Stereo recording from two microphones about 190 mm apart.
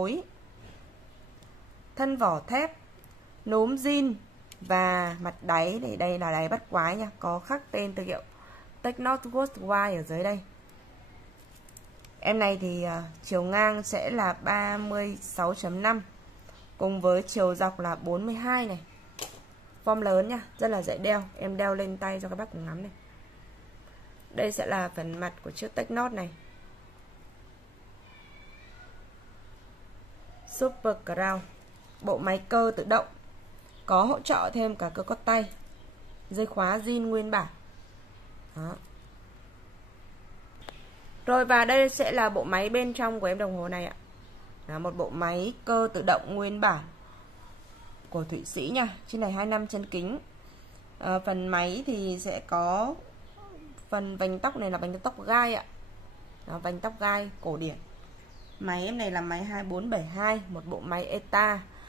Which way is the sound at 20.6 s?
20° right (ahead or behind).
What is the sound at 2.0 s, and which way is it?
A woman's voice, 20° right (ahead or behind).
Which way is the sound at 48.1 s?
20° right (ahead or behind).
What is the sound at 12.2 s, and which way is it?
A woman's voice, 15° right (ahead or behind).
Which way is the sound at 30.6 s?
10° right (ahead or behind).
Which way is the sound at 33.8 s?
30° right (ahead or behind).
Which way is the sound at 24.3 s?
10° right (ahead or behind).